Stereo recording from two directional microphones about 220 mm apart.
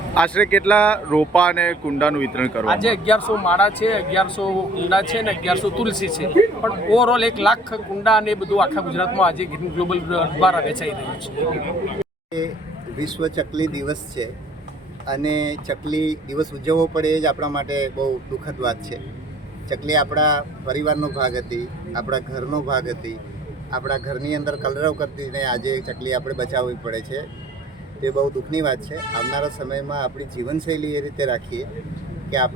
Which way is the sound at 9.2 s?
30° left (ahead or behind).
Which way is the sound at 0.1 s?
5° left (ahead or behind).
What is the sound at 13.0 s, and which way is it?
Speech, 20° right (ahead or behind).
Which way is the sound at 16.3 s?
15° right (ahead or behind).